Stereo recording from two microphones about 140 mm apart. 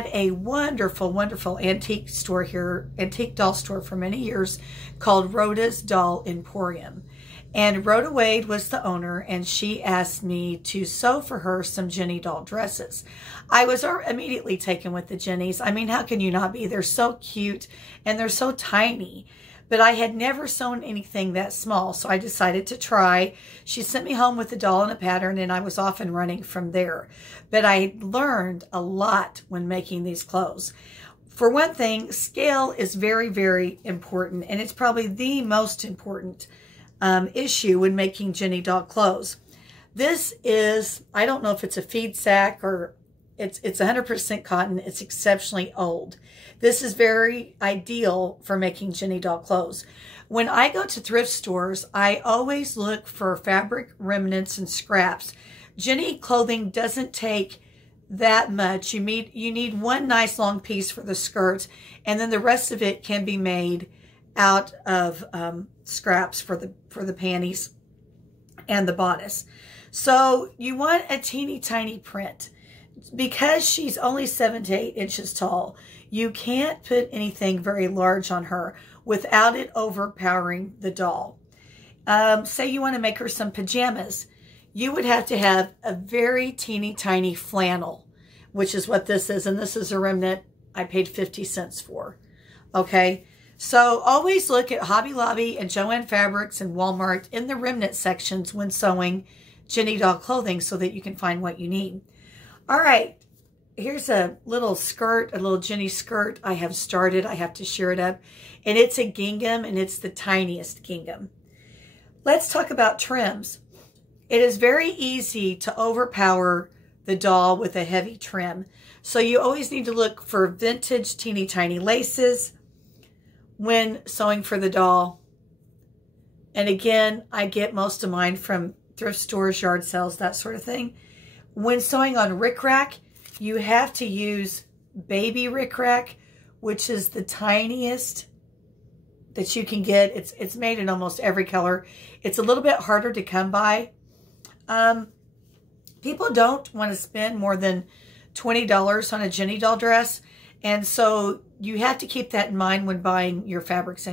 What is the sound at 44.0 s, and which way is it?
A woman's voice, centre (ahead or behind).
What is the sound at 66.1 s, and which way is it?
A woman's voice, 5° left (ahead or behind).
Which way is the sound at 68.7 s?
5° left (ahead or behind).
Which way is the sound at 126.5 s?
5° left (ahead or behind).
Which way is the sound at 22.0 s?
5° left (ahead or behind).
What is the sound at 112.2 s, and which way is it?
Speech, 15° left (ahead or behind).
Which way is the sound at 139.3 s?
25° left (ahead or behind).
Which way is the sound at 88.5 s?
Centre (ahead or behind).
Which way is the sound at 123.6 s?
10° left (ahead or behind).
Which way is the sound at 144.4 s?
10° left (ahead or behind).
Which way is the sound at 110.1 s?
5° left (ahead or behind).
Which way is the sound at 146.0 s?
20° left (ahead or behind).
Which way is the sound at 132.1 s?
20° left (ahead or behind).